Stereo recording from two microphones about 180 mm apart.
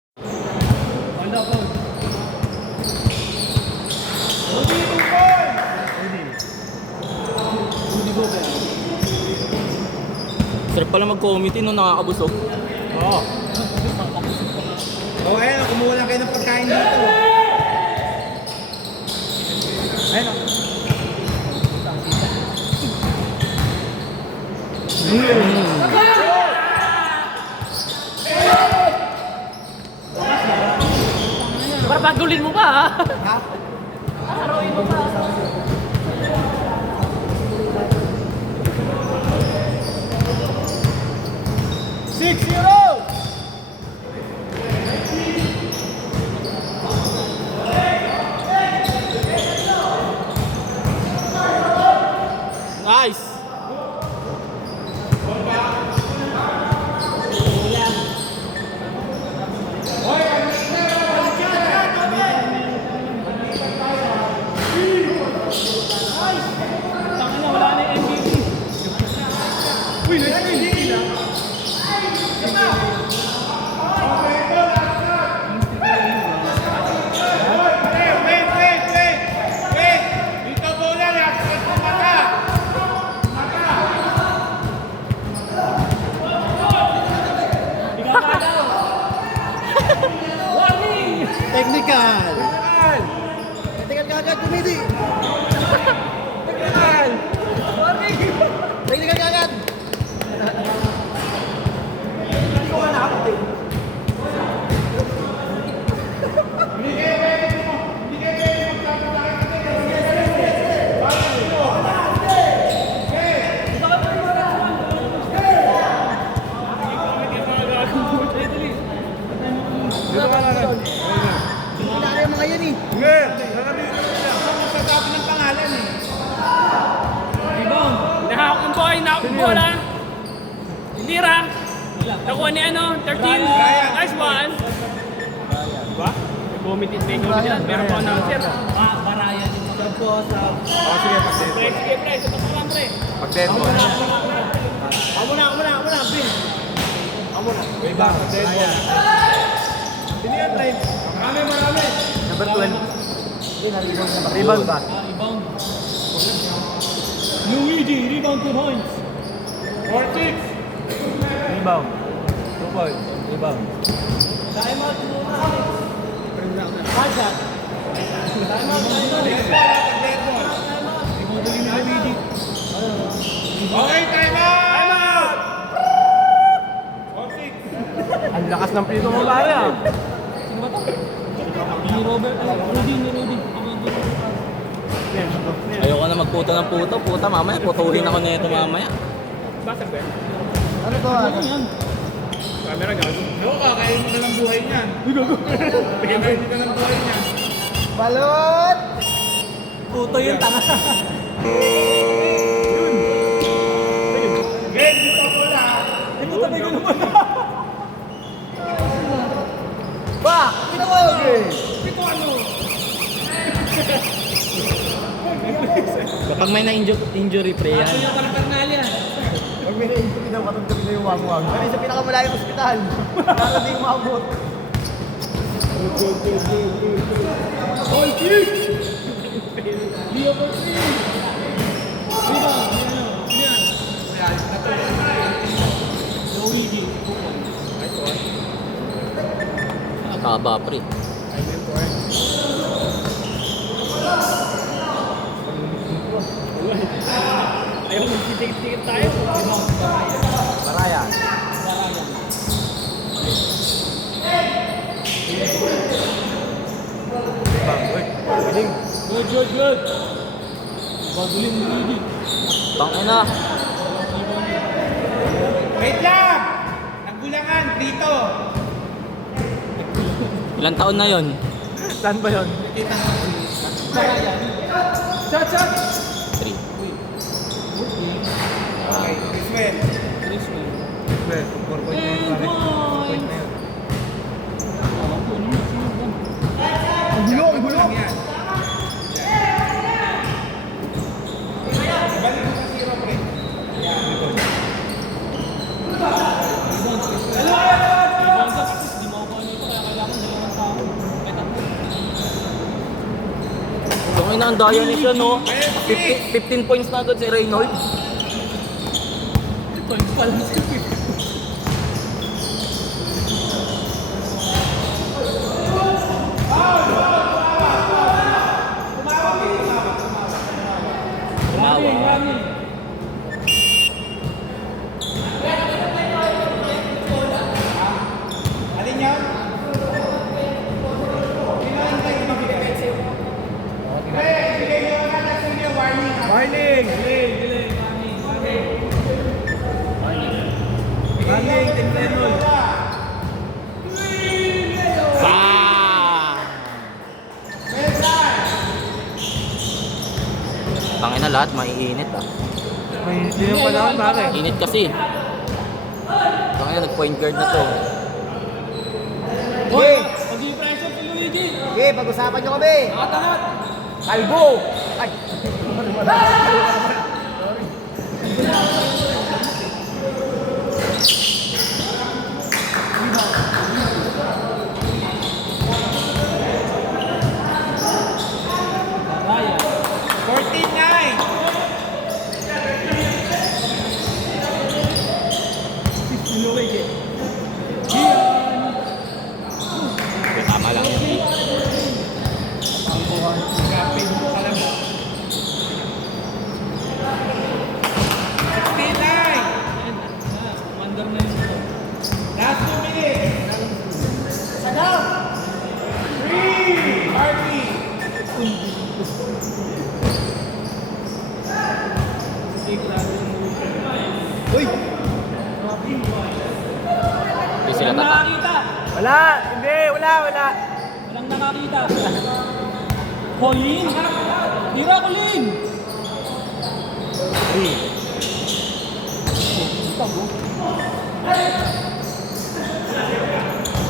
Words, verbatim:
Sarap pala mag-committee nung nakakabusog. Oo. Oo, ayun, kumuha lang kayo ng pagkain dito. Ayun o. Para pagulin mo pa ha? Ha? Araw-in mo pa. six zero! Nice! Technical! Technical kagad, kumidi! Technical! Technical kagad! Hindi ko na ako din. Hindi kayo pwede mo! Hindi kayo pwede mo! Magkakatakin ka din! Bakit mo? Sige, sasabihin ko lang siya. Magsasabi ng pangalan eh. Ibon, nahawak ng boy, nahawak ng bola. Lira. Nakuha ni ano, thirteen. Nice one. Diba? Committee, may committee lang. Meron po announcer. Baraya din. Sampo, sampo. O sige, pag-tempo. Pre, sige pre, sabat mo lang pre. Pag-tempo. Ako muna, ako muna, ako muna. Ako muna. Way back, pag-tempo. Sino yan, Ray? Marami, marami. Number twelve. Rebound ba? Rebound. Luigi, rebound two points. four six. Rebound. two points. Rebound. Time out muna. Hard shot. Time out. Okay, time out! Time out! four six. Ang lakas ng pito mo pare ah. Sino ba ito? Ni Robert, Rudy, ni Rudy. Ayoko na magputo ng puto, puta mamaya, putuhin ako na ito mamaya. Basag ba? Ano to? Ano yan? Camera gago. Oo, kakain mo na lang buhay niyan. Gago. Kakain mo na lang buhay niyan. Balot! Puto yung tanga. Yun. Game, dito ko na. Dito tabi ko naman. Ba! Ito ko okay! Ito ano? Kapag may na-injury pre yan. Ano yung parang yan? Pag may na-injury daw, katong-tabi na yung wang-wang. Ano yung sa pinakamalayang ospital? Para di maabot. All kick! Leo Percy. Rebound. Yeah, Luigi. Haba pre. Ayaw magsitikit-tikit tayo. Barayan. Barayan. Good, good, good. Bagulin mo ini. Tangin na. Wait lang! Nagbulangan dito. Ilang taon na yon? Saan ba yon? Kita mo. Barayan. Shot, shot! Three. Okay, this way. This way. This way. four point nine. four point nine. Gulong, gulong! Balik mo sa zero, pre. Di mo ako nito, kaya kailangan dalawang tao. Okay na ang daya nito, no? fifteen points na agad si Reynolds. Points pa lang siya. Warning! Delay! Delay! Warning! Warning! Warning! Warning! Tingnan! Ah! Tangin na lahat, maiinit ah. Mainit din yung panahon, pare. Init kasi. Tangin na, nag-point guard na to. Hoy! Pag-i-pressure si Luigi! Okay, pag-usapan nyo kami! Nakatangat! Kalbo! Ay! fourteen nine. Tama lang yun. Last two minutes. Sagaw. Three. Harvey. Uy. Hindi sila nakakita. Wala. Hindi. Wala. Wala. Walang nakakita. Colin. Tira Colin. Three.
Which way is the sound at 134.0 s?
Centre (ahead or behind).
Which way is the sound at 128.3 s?
5° right (ahead or behind).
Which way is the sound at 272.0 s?
5° left (ahead or behind).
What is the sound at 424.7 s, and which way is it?
A man's voice, 30° right (ahead or behind).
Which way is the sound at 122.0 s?
65° right (ahead or behind).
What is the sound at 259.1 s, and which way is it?
Speech, 25° right (ahead or behind).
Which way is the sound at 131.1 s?
Centre (ahead or behind).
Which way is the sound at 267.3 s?
40° right (ahead or behind).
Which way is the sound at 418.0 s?
30° right (ahead or behind).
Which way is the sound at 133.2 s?
35° right (ahead or behind).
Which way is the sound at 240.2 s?
30° left (ahead or behind).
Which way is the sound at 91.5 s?
45° left (ahead or behind).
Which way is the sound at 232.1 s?
20° right (ahead or behind).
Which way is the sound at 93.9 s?
50° left (ahead or behind).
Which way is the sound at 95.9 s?
55° right (ahead or behind).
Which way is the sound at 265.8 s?
40° right (ahead or behind).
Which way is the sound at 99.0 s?
60° left (ahead or behind).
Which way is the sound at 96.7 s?
65° right (ahead or behind).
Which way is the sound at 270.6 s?
30° left (ahead or behind).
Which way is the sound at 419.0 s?
10° right (ahead or behind).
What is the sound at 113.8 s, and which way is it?
Basketball bounce, 55° right (ahead or behind).